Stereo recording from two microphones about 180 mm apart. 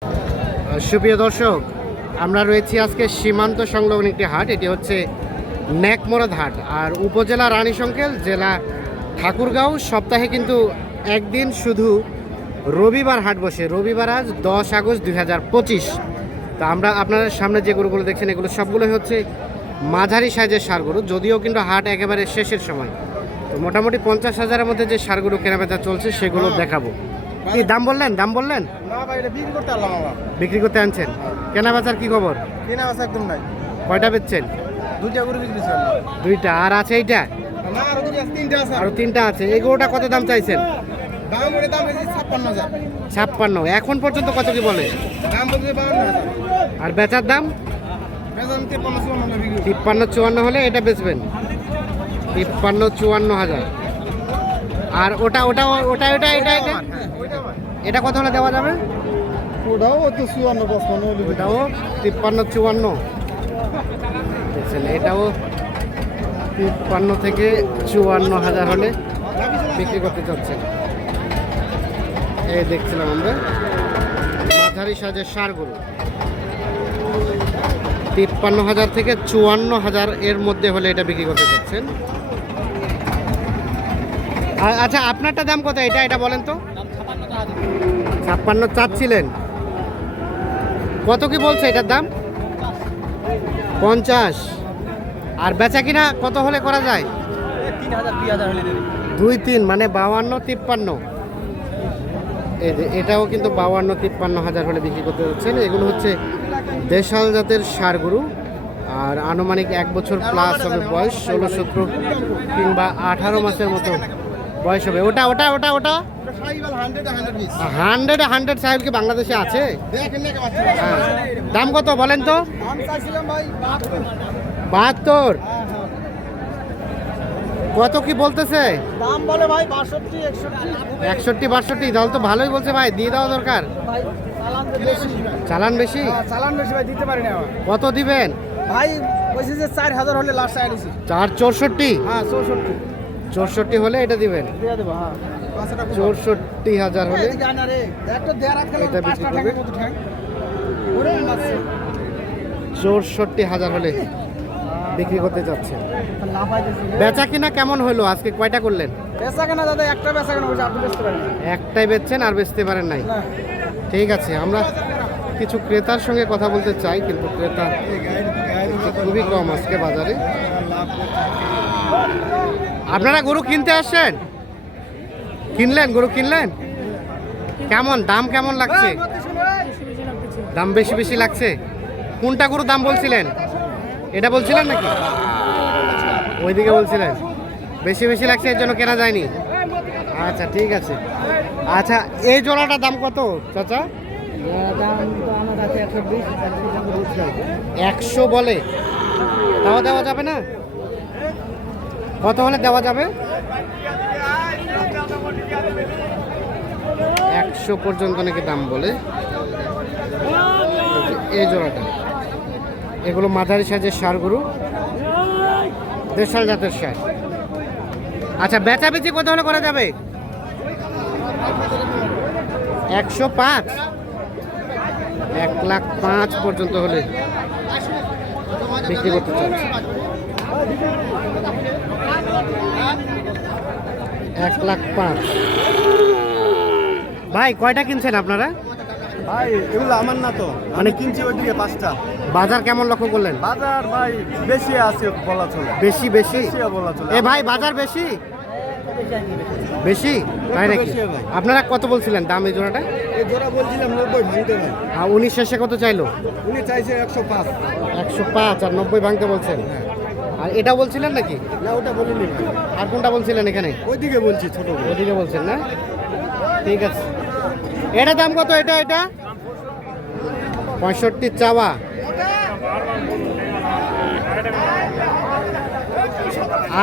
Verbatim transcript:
সুপ্রিয় দর্শক, আমরা রয়েছি আজকে সীমান্ত সংলগ্ন একটি হাট। এটি হচ্ছে নেকমরাদ হাট, আর উপজেলা রানীশংকেল, জেলা ঠাকুরগাঁও। সপ্তাহে কিন্তু একদিন শুধু রবিবার হাট বসে। রবিবার আজ দশ আগস্ট দুই হাজার পঁচিশ। তা আমরা আপনার সামনে যে গরুগুলো দেখছেন এগুলো সবগুলোই হচ্ছে মাঝারি সাইজের ষাঁড় গরু, যদিও কিন্তু হাট একেবারে শেষের সময়। তো মোটামুটি পঞ্চাশ হাজারের মধ্যে যে ষাঁড় গরু কেনাবেচা চলছে সেগুলো দেখাবো। কি দাম বললেন? দাম বললেন বিক্রি করতে আনছেন? কেনাবেচার কি খবর? কেনাবেচা একদম নাই। কয়টা বেচছেন? দুইটা গরু বিক্রি করছেন। দুইটা আর আছে এইটা? না, আরো তিনটা আছে। আরো তিনটা আছে। এই গরুটা কত দাম চাইছেন? দাম ওর দাম হচ্ছে ছাপ্পান্ন হাজার। ছাপ্পান্ন। এখন পর্যন্ত কত কি বলে? দাম বলছে বাউন্ন হাজার। আর বেচার দাম? বেচার তিপ্পান্ন চুয়ান্ন বিক্রি। তিপ্পান্ন চুয়ান্ন হলে এটা বেচবেন? তিপ্পান্ন চুয়ান্ন হাজার। আর ওটা ওটা ওটা ওটা এটা এটা এটা কত হলে দেওয়া যাবে? ওটাও তো চুয়ান্ন পঁচপান্ন। ওটাও তিপ্পান্ন চুয়ান্ন। দেখছেন, এটাও তিপ্পান্ন থেকে চুয়ান্ন হাজার হলে বিক্রি করতে চাচ্ছেন। এই দেখছিলাম আমরা মাঝারি সাইজের ষাঁড় গরু, তিপ্পান্ন হাজার থেকে চুয়ান্ন হাজার এর মধ্যে হলে এটা বিক্রি করতে চাচ্ছেন। আচ্ছা, আপনারটা দাম কত? এটা এটা বলেন তো। ছাপ্পান্ন চাচ্ছিলেন, কত কি বলছে এটার দাম? পঞ্চাশ। আর বেচা কিনা কত হলে করা যায়? দুই তিন, মানে বাউান্ন তিপ্পান্ন। এই যে এটাও কিন্তু বাউান্ন তিপ্পান্ন হাজার হলে বিক্রি করতে যাচ্ছেন। এগুলো হচ্ছে দেশাল জাতের ষাঁড় গরু, আর আনুমানিক এক বছর প্লাস হবে বয়স, ষোলো সতেরো কিংবা আঠারো মাসের মতো বয়স হবে। ওটা ওটা ওটা ওটা হান্ড্রেড হান্ড্রেড সাহেব কি বাংলাদেশে আছে? দাম কত বলেন তো? বাহাত্তর। কত কি বলতেছে? দাম বলে ভাই বাষট্টি একষট্টি। একষট্টি বাষট্টি, তাহলে তো ভালোই বলছে ভাই, দিয়ে দেওয়া দরকার। চালান বেশি? চালান বেশি ভাই, দিতে পারি না। কত দিবেন ভাই? বলছি যে চার হাজার হলে লাস্ট আইছি। চার চৌষট্টি? হ্যাঁ চৌষট্টি। চৌষট্টি হলে এটা দিবেন? দিয়ে দেবো। হ্যাঁ চৌষট্টি হাজার হলে এটা বিক্রি করবে। চৌষট্টি হাজার হলে বিক্রি করতে যাচ্ছে। বেচা কিনা কেমন হলো আজকে? কয়টা করলেন? বেচা কিনা দাদা একটা বেচা কিনা হয়েছে, আপনি বেচতে পারেন? একটাই বেচছেন, আর বেচতে পারেন নাই? ঠিক আছে, আমরা কিছু ক্রেতার সঙ্গে কথা বলতে চাই, কিন্তু ক্রেতা খুবই কম আজকে বাজারে। আপনারা গরু কিনতে আসছেন? কিনলেন? গরু কিনলেন? কেমন দাম কেমন লাগছে? দাম বেশি বেশি লাগছে? কোনটা গরু দাম বলছিলেন? এটা বলছিলেন নাকি ওইদিকে বলছিলেন? বেশি বেশি লাগছে, এর জন্য কেনা যায়নি। আচ্ছা ঠিক আছে। আচ্ছা, এই জোড়াটার দাম কত চাচা? একশো বলে, দেওয়া দেওয়া যাবে না? কত হলে দেওয়া যাবে? একশো পর্যন্ত নাকি দাম বলে এই জোড়াটা। এগুলো মাঝারি সাইজের ষাঁড় গরু, দেশাল জাতের ষাঁড়। আচ্ছা, বেচাবেচি কত হলে করা যাবে? একশো পাঁচ, এক লাখ পাঁচ পর্যন্ত হলে বিক্রি করতে চাচ্ছি। এক লাখ পাঁচ। ভাই কয়টা কিনছেন আপনারা? ভাই এগুলো আমার না তো, মানে কিনছি ওইদিকে পাঁচটা। বাজার কেমন লক্ষ্য করলেন? বাজার ভাই বেশি আছে বলা চলে। বেশি বেশি বলা চলে। এ ভাই বাজার বেশি বেশি তাই নাকি? আপনারা কত বলছিলেন দাম এই জোড়াটা? এই জোড়া বলছিলাম নব্বই ভাঙতে ভাই। আর উনি শেষে কত চাইলো? উনি চাইছে একশো পাঁচ। একশো পাঁচ আর নব্বই ভাঙতে বলছেন। আর এটা বলছিলেন নাকি? না ওটা বলিনি। আর কোনটা বলছিলেন এখানে? ওইদিকে বলছি, ছোট ওইদিকে বলছেন না? ঠিক আছে। এটা দাম কত? এটা এটা পঁয়ষট্টি চাওয়া।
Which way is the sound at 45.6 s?
60° left (ahead or behind).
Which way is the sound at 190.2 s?
15° left (ahead or behind).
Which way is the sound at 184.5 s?
5° left (ahead or behind).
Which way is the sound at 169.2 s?
5° right (ahead or behind).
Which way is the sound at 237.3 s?
10° left (ahead or behind).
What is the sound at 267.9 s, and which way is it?
Speech, 5° left (ahead or behind).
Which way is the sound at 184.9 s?
30° left (ahead or behind).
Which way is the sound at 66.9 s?
Centre (ahead or behind).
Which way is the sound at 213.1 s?
5° left (ahead or behind).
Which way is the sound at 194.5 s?
50° right (ahead or behind).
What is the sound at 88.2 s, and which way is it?
Speech, 15° right (ahead or behind).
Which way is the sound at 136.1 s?
20° right (ahead or behind).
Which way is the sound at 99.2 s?
20° left (ahead or behind).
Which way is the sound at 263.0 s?
5° left (ahead or behind).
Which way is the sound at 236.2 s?
35° right (ahead or behind).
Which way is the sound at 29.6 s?
25° left (ahead or behind).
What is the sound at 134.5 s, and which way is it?
Speech, 25° right (ahead or behind).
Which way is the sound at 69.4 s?
45° right (ahead or behind).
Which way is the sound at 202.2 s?
10° left (ahead or behind).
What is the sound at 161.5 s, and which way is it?
Speech, 5° right (ahead or behind).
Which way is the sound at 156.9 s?
10° right (ahead or behind).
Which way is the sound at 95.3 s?
Centre (ahead or behind).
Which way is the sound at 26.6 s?
5° left (ahead or behind).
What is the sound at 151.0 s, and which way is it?
Speech, 55° left (ahead or behind).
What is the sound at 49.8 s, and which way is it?
Speech, 5° left (ahead or behind).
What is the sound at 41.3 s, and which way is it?
Speech, 65° left (ahead or behind).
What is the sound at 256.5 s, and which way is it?
Speech, 65° left (ahead or behind).